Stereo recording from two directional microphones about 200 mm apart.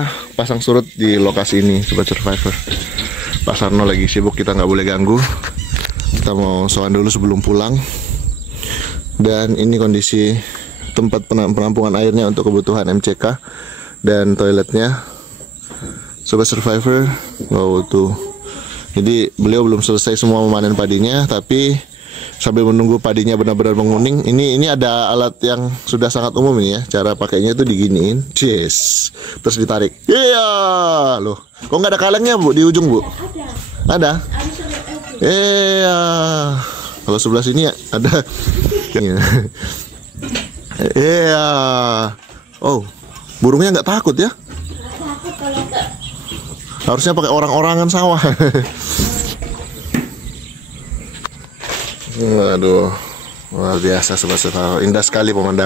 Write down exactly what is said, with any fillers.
pasang surut di lokasi ini, Sobat Survivor. Pak Sarno lagi sibuk, kita nggak boleh ganggu. Kita mau sowan dulu sebelum pulang. Dan ini kondisi tempat penampungan airnya untuk kebutuhan M C K dan toiletnya, Sobat Survivor. Wow tuh. Jadi beliau belum selesai semua memanen padinya, tapi sambil menunggu padinya benar-benar menguning, ini ini ada alat yang sudah sangat umum ini ya. Cara pakainya itu diginiin, cheers, terus ditarik. Iya, yeah! Loh, kok nggak ada kalengnya Bu di ujung Bu? Ada. Ada. Iya. Yeah. Kalau sebelah sini ya ada. Iya. Yeah. Oh, burungnya nggak takut ya? Takut kalau enggak. Harusnya pakai orang-orangan sawah. Waduh, luar biasa Sobat Survivor. Indah sekali pemandangan.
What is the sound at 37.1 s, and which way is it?
A man's voice, 20° right (ahead or behind).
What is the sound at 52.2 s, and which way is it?
Speech, 25° right (ahead or behind).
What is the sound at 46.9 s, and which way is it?
A man's voice, 20° right (ahead or behind).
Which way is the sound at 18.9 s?
30° right (ahead or behind).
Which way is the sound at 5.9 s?
35° right (ahead or behind).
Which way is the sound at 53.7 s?
15° right (ahead or behind).